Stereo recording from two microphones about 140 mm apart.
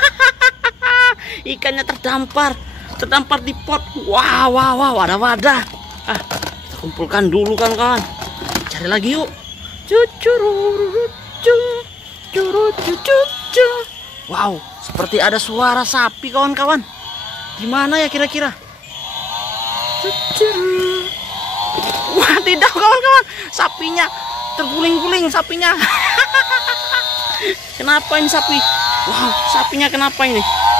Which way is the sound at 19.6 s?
20° right (ahead or behind).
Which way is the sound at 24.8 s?
Centre (ahead or behind).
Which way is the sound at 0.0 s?
5° right (ahead or behind).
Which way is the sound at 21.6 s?
15° right (ahead or behind).